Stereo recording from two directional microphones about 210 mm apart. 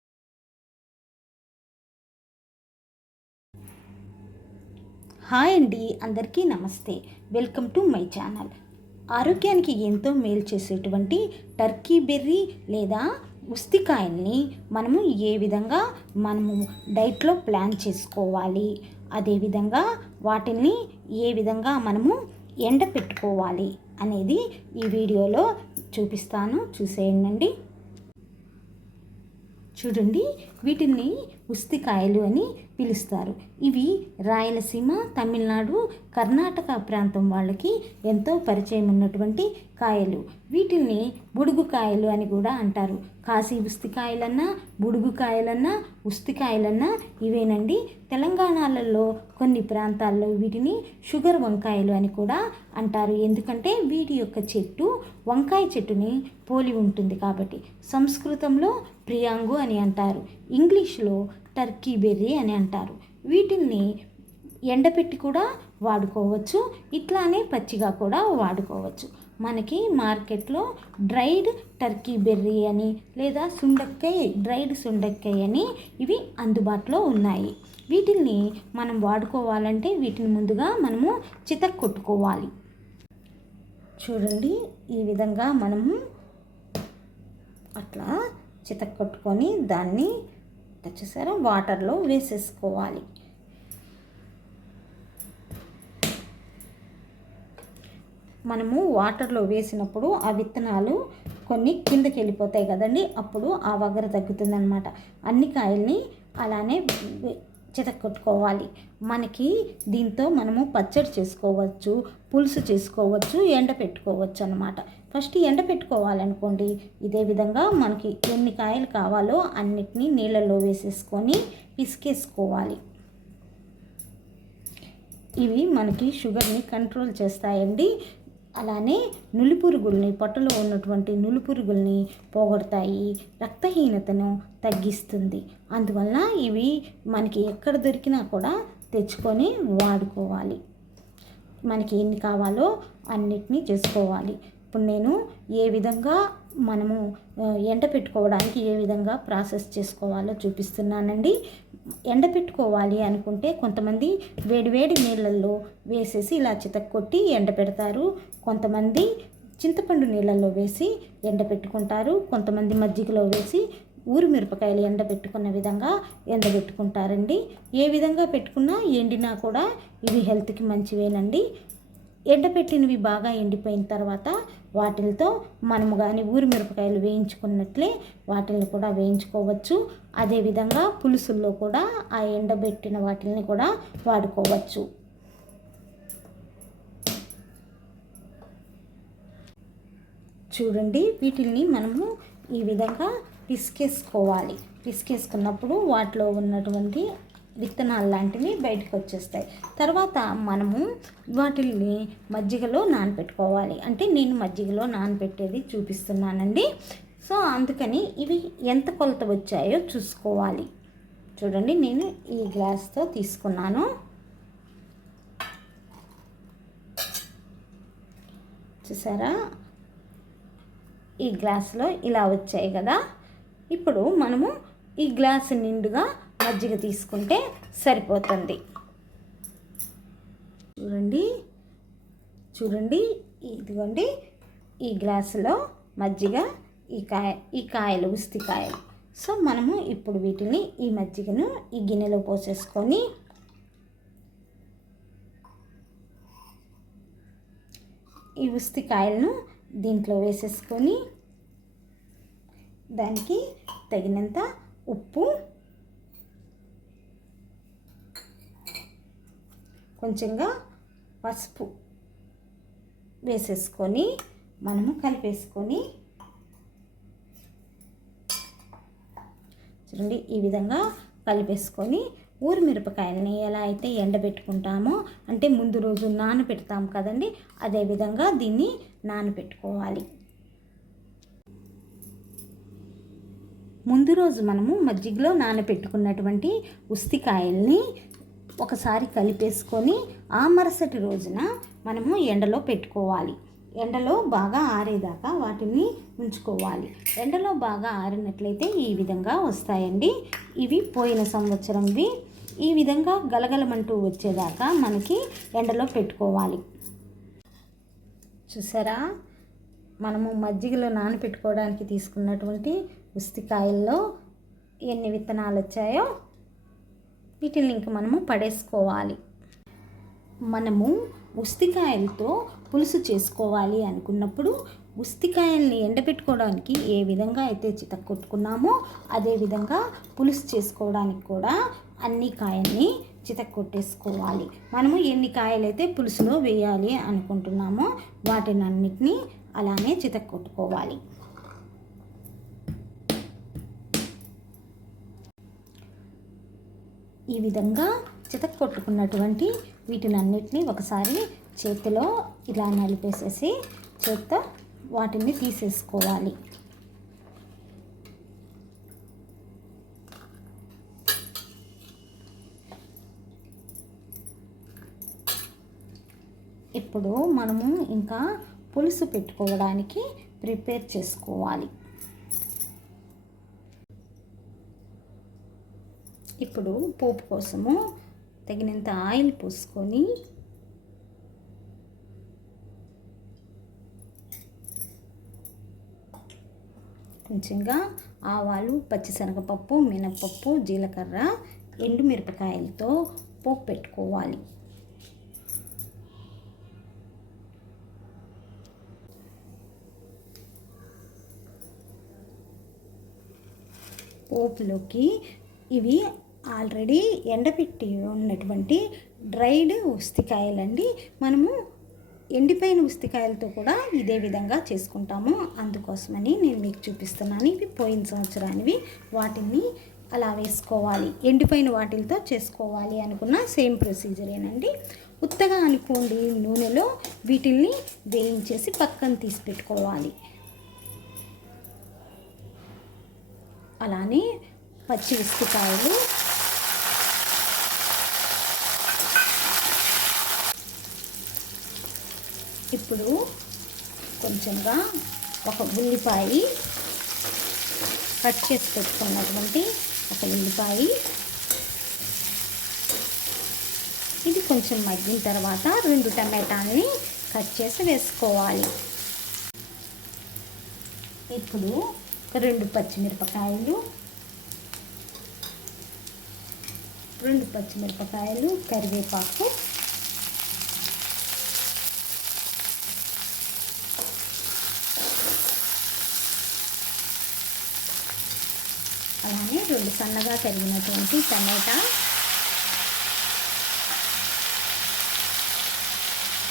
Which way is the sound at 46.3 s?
5° right (ahead or behind).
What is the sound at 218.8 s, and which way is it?
A woman's voice, 20° right (ahead or behind).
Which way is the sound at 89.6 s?
15° right (ahead or behind).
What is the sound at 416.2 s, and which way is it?
A woman's voice, 50° left (ahead or behind).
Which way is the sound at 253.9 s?
15° right (ahead or behind).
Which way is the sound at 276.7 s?
10° right (ahead or behind).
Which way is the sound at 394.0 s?
40° left (ahead or behind).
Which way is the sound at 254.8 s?
30° right (ahead or behind).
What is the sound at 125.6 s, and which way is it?
A woman's voice, 30° right (ahead or behind).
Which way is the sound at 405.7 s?
50° left (ahead or behind).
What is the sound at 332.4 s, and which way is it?
A woman's voice, 35° right (ahead or behind).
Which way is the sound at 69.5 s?
5° right (ahead or behind).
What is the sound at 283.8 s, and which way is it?
A woman's voice, 10° right (ahead or behind).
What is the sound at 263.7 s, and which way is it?
A woman's voice, 10° right (ahead or behind).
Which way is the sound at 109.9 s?
25° right (ahead or behind).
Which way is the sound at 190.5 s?
15° right (ahead or behind).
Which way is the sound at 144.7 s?
30° right (ahead or behind).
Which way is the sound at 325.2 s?
30° right (ahead or behind).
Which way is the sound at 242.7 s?
15° right (ahead or behind).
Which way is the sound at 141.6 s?
25° right (ahead or behind).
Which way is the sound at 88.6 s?
25° right (ahead or behind).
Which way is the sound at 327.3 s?
15° right (ahead or behind).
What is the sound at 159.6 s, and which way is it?
Speech, 30° right (ahead or behind).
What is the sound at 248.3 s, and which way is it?
A woman's voice, 15° right (ahead or behind).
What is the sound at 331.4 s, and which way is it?
A woman's voice, 25° right (ahead or behind).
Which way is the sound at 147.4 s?
30° right (ahead or behind).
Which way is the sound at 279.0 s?
10° right (ahead or behind).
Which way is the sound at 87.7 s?
10° right (ahead or behind).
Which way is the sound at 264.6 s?
20° right (ahead or behind).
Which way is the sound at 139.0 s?
35° right (ahead or behind).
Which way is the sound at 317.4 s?
5° right (ahead or behind).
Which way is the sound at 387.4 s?
45° left (ahead or behind).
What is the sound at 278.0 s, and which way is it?
A woman's voice, 25° right (ahead or behind).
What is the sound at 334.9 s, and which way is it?
A woman's voice, 35° right (ahead or behind).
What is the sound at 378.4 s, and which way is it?
A woman's voice, 40° left (ahead or behind).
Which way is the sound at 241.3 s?
25° right (ahead or behind).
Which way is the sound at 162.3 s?
30° right (ahead or behind).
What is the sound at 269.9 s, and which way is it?
A woman's voice, 30° right (ahead or behind).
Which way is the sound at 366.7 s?
10° right (ahead or behind).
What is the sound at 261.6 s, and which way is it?
A woman's voice, 20° right (ahead or behind).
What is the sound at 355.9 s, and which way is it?
A woman's voice, 20° right (ahead or behind).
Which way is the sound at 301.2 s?
10° right (ahead or behind).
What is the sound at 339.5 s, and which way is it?
A woman's voice, 40° right (ahead or behind).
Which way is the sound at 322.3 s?
15° right (ahead or behind).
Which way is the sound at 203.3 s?
35° right (ahead or behind).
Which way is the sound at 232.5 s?
10° right (ahead or behind).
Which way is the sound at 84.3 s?
25° right (ahead or behind).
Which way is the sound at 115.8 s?
30° right (ahead or behind).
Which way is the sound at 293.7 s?
5° right (ahead or behind).